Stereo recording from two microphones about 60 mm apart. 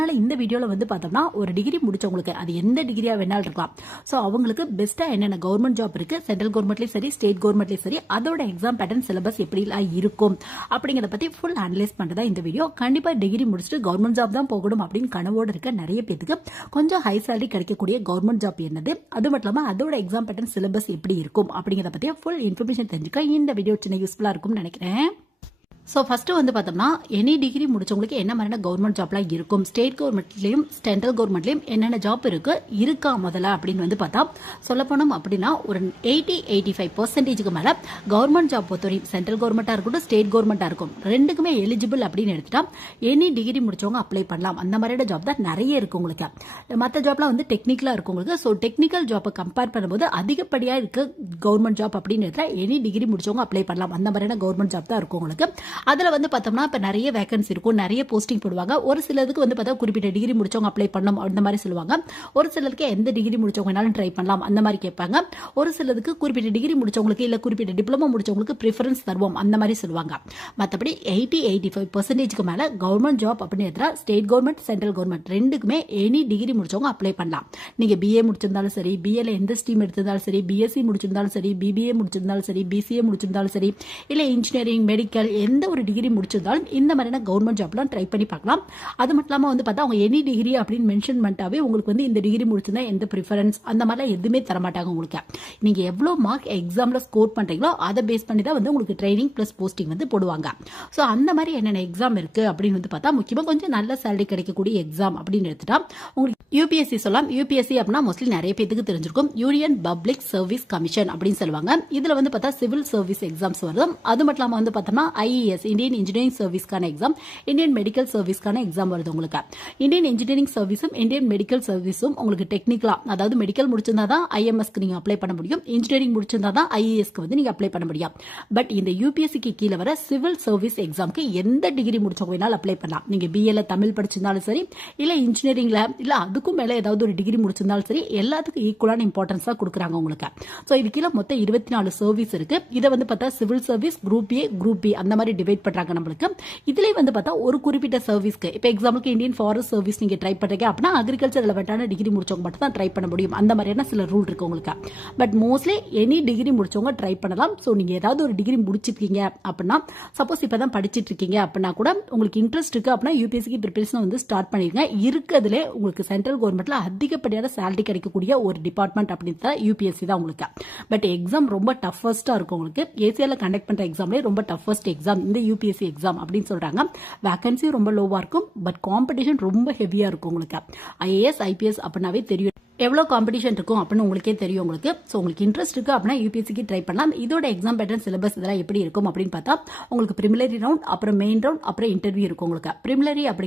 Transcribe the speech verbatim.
இந்த வீடியோல வந்து பார்த்தோம்னா ஒரு டிகிரி முடிச்சவங்களுக்கு அது எந்த டிகிரியா வேணாலும் இருக்கலாம். ஸோ அவங்களுக்கு பெஸ்டா என்னென்ன கவர்மெண்ட் ஜாப் இருக்கு, சென்ட்ரல் கவர்மெண்ட்லயும் சரி ஸ்டேட் கவர்மெண்ட்லயும் சரி, அதோட எக்ஸாம் பேட்டர்ன் சிலபஸ் எப்படி இருக்கும் அப்படிங்கறத பத்தி ஃபுல் அனலைஸ் பண்றதா இந்த வீடியோ. கண்டிப்பா டிகிரி முடிச்சுட்டு கவர்மெண்ட் ஜாப் தான் போகணும் அப்படின்னு கனவோடு இருக்க நிறைய பேருக்கு கொஞ்சம் ஹை சேலரி கிடைக்கக்கூடிய கவர்மெண்ட் ஜாப் என்னது, அது மட்டும் இல்லாம அதோட எக்ஸாம் பேட்டர்ன் சிலபஸ் எப்படி இருக்கும் அப்படிங்கறத பத்தி ஃபுல் இன்ஃபர்மேஷன் தெரிஞ்சுக்க இந்த வீடியோ சின்ன யூஸ்ஃபுல்லா இருக்கும்னு நினைக்கிறேன். ஸோ ஃபர்ஸ்ட் வந்து பார்த்தோம்னா எனி டிகிரி முடிச்சவங்களுக்கு என்ன மாதிரியான கவர்மெண்ட் ஜாப்லாம் இருக்கும், ஸ்டேட் கவர்மெண்ட்லயும் சென்ட்ரல் கவர்மெண்ட்லயும் என்னென்ன ஜாப் இருக்கு இருக்கா முதல்ல அப்படின்னு வந்து பார்த்தா சொல்ல போனோம் அப்படின்னா ஒரு எயிட்டி எயிட்டி ஃபைவ் பர்சன்டேஜுக்கு மேல கவர்மெண்ட் ஜாப் பொறுத்தவரையும் சென்ட்ரல் கவர்மெண்டா இருக்கட்டும் ஸ்டேட் கவர்மெண்டா இருக்கும் ரெண்டுக்குமே எலிஜிபிள் அப்படின்னு எடுத்துட்டா எனி டிகிரி முடிச்சவங்க அப்ளை பண்ணலாம். அந்த மாதிரியான ஜாப் தான் நிறைய இருக்கு உங்களுக்கு. மற்ற ஜாப்லாம் வந்து டெக்னிக்கலா இருக்கும் உங்களுக்கு. ஸோ டெக்னிக்கல் ஜாப்பை கம்பேர் பண்ணும்போது அதிகப்படியா இருக்க கவர்மெண்ட் ஜாப் அப்படின்னு எடுத்தா எனி டிகிரி முடிச்சவங்க அப்ளை பண்ணலாம். அந்த மாதிரியான கவர்மெண்ட் ஜாப் தான் இருக்கும் உங்களுக்கு. அதுல வந்து பார்த்தோம்னா இப்ப நிறைய வேகன்சி இருக்கும், நிறைய போஸ்டிங் போடுவாங்க. ஒரு சிலருக்கு வந்து பார்த்தா குறிப்பிட்ட டிகிரி முடிச்சவங்க அப்ளை பண்ணணும் அந்த மாதிரி சொல்லுவாங்க. ஒரு சிலருக்கு எந்த டிகிரி முடிச்சவங்க வேணாலும் ட்ரை பண்ணலாம் அந்த மாதிரி கேட்பாங்க. ஒரு சிலருக்கு குறிப்பிட்ட டிகிரி முடிச்சவங்களுக்கு இல்ல குறிப்பிட்ட டிப்ளமோ முடிச்சவங்களுக்கு ப்ரிஃபரன்ஸ் தருவோம் அந்த மாதிரி சொல்லுவாங்க. மற்றபடி எயிட்டி எயிட்டி ஃபைவ் பர்சன்டேஜ்க்கு மேல கவர்மெண்ட் ஜாப் அப்படின்னு ஸ்டேட் கவர்மெண்ட் சென்ட்ரல் கவர்மெண்ட் ரெண்டுக்குமே எனி டிகிரி முடிச்சவங்க அப்ளை பண்ணலாம். நீங்க பிஏ முடிச்சிருந்தாலும் சரி, பிஏல எந்த ஸ்ட்ரீம் எடுத்திருந்தாலும் சரி, பிஎஸ்சி முடிச்சிருந்தாலும் சரி, பிபிஏ முடிச்சிருந்தாலும் சரி, பிசிஏ முடிச்சிருந்தாலும் சரி, இல்ல இன்ஜினியரிங் மெடிக்கல் எந்த ஒரு டிகிரி முடிச்சிருந்தாலும் இந்த மாதிரியான கவர்மெண்ட் ஜாப்லாம் ட்ரை பண்ணி பார்க்கலாம். அது மட்டும் இல்லாம வந்து பார்த்தா அவங்க எனி டிகிரி அப்படின்னு மென்ஷன் பண்ணிட்டாவே உங்களுக்கு வந்து இந்த டிகிரி முடிச்சிருந்தா எந்த ப்ரிஃபரன்ஸ் அந்த மாதிரிலாம் எதுவுமே தரமாட்டாங்க உங்களுக்கு. நீங்க எவ்வளவு மார்க் எக்ஸாம்ல ஸ்கோர் பண்றீங்களோ அதை பேஸ் பண்ணி தான் வந்து உங்களுக்கு ட்ரைனிங் பிளஸ் போஸ்டிங் வந்து போடுவாங்க. ஸோ அந்த மாதிரி என்னென்ன எக்ஸாம் இருக்கு அப்படின்னு வந்து பார்த்தா முக்கியமா கொஞ்சம் நல்ல சேலரி கிடைக்கக்கூடிய எக்ஸாம் அப்படின்னு எடுத்துட்டா உங்களுக்கு யூபிஎஸ்சி சொல்லலாம். யூபிஎஸ்சி அப்படின்னா மோஸ்ட்லி நிறைய பேருக்கு தெரிஞ்சிருக்கும். யூனியன் பப்ளிக் சர்வீஸ் கமிஷன் அப்படின்னு சொல்லுவாங்க. இதுல வந்து பார்த்தா சிவில் சர்வீஸ் எக்ஸாம்ஸ் வரும். அது மட்டும் இல்லாம வந்து பார்த்தோம்னா IAS Indian engineering சர்வீஸ்க்கான exam, Indian medical சர்வீஸ்க்கான exam வருது உங்களுக்கு. இந்தியன் இன்ஜினியரிங் சர்வீஸும் இந்தியன் மெடிக்கல் சர்வீஸும் உங்களுக்கு டெக்னிக்கலா அதாவது மெடிக்கல் முடிச்சிருந்தா தான் ஐஎம்எஸ்க்கு நீங்க அப்ளை பண்ண முடியும், இன்ஜினியரிங் முடிச்சிருந்தா தான் ஐஏஎஸ்க்கு வந்து நீங்க அப்ளை பண்ண முடியும். பட் இந்த யூபிஎஸ்சிக்கு கீழே வர சிவில் சர்வீஸ் எக்ஸாம்க்கு எந்த டிகிரி முடிச்சவங்க வேணாலும் அப்ளை பண்ணலாம். நீங்க பிஏல தமிழ் படிச்சிருந்தாலும் சரி, இல்ல இன்ஜினியரிங்ல இல்ல அதுக்கும் மேல ஏதாவது ஒரு டிகிரி முடிச்சிருந்தாலும் சரி, எல்லாத்துக்கும் ஈக்குவலான இம்பார்ட்டன்ஸ் தான் கொடுக்குறாங்க உங்களுக்கு. சோ இது கீழே மொத்தம் இருபத்தி நாலு சர்வீஸ் இருக்கு. இதை வந்து பார்த்தா civil service group A group B அந்த மாதிரி டிவைட் பண்றாங்க நம்மளுக்கு. இதுலயே வந்து பார்த்தா ஒரு குறிப்பிட்ட சர்வீஸ்க்கு இப்ப எக்ஸாம்பிளுக்கு இந்தியன் ஃபாரஸ்ட் சர்வீஸ் நீங்க ட்ரை பண்றீங்க அப்படின்னா அக்ரிகல்ச்சர் ரிலவென்டான டிகிரி முடிச்சவங்க மட்டும் தான் ட்ரை பண்ண முடியும். அந்த மாதிரியான சில ரூல் இருக்கு உங்களுக்கு. பட் மோஸ்ட்லி எனி டிகிரி முடிச்சவங்க ட்ரை பண்ணலாம். சோ நீங்க ஏதாவது ஒரு டிகிரி முடிச்சிருக்கீங்க அப்படின்னா சப்போஸ் இப்பதான் படிச்சிட்டு இருக்கீங்க அப்படின்னா கூட உங்களுக்கு இன்ட்ரெஸ்ட் இருக்கு அப்படின்னா யூபிஎஸ்சிக்கு ப்ரிப்பரேஷன் வந்து ஸ்டார்ட் பண்ணிருங்க. இருக்கிறதுல உங்களுக்கு சென்ட்ரல் கவர்மெண்ட்ல அதிகப்படியான சேலரி கிடைக்கக்கூடிய ஒரு டிபார்ட்மெண்ட் அப்படின்னு யூபிஎஸ்சி தான் உங்களுக்கு. பட் எக்ஸாம் ரொம்ப டஃபஸ்டா இருக்கும் உங்களுக்கு. ஏசியால கண்டக்ட் பண்ற எக்ஸாம்லேயே ரொம்ப டஃபஸ்ட் எக்ஸாம் இந்த யூபிஎஸ்சி எக்ஸாம் அப்படின்னு சொல்றாங்க. வேகன்சி ரொம்ப லோவா இருக்கும், பட் காம்படிஷன் ரொம்ப ஹெவியா இருக்கும் உங்களுக்கு. ஐஏஎஸ் ஐபிஎஸ் அப்படின்னாவே தெரியும் எவ்வளவு காம்படிஷன் இருக்கும் அப்படின்னு உங்களுக்கே தெரியும் உங்களுக்கு. சோ உங்களுக்கு இன்ட்ரெஸ்ட் இருக்கு அப்படின்னா யூபிஎஸ்சிக்கு ட்ரை பண்ணலாம். இதோட எக்ஸாம் பேட்டர்ன் சிலபஸ் இதெல்லாம் எப்படி இருக்கும் அப்படின்னு பார்த்தா உங்களுக்கு பிரிமிலரி ரவுண்ட், அப்புறம் மெயின் ரவுண்ட், அப்புறம் இன்டர்வியூ இருக்கும் உங்களுக்கு. பிரிமிலரி அப்படி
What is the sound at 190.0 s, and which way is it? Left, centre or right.
Speech, right.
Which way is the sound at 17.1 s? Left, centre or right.
Right.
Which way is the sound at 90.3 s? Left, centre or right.
Right.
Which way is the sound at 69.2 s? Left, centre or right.
Right.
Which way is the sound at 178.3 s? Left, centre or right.
Right.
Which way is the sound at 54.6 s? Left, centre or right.
Right.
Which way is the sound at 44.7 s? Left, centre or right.
Right.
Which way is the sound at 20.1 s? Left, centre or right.
Right.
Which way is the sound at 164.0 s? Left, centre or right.
Right.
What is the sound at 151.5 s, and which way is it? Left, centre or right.
Speech, right.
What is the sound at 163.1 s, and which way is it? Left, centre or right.
Speech, right.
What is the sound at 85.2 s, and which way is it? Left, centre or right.
Speech, centre.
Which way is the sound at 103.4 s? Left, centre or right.
Centre.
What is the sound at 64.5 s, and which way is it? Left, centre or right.
Speech, right.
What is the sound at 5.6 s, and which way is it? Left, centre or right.
Speech, right.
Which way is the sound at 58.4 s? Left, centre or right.
Centre.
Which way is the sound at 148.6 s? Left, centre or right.
Right.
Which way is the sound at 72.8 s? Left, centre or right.
Right.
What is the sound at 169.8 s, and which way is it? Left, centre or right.
A woman's voice, right.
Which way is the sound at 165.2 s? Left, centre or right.
Right.